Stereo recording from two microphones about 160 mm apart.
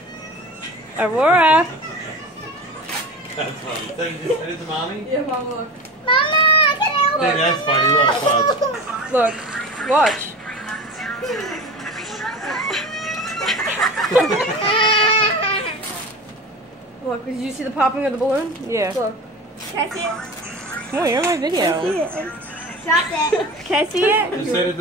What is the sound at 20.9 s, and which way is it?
Speech, 15° right (ahead or behind).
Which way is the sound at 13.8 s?
Centre (ahead or behind).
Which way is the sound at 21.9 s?
5° left (ahead or behind).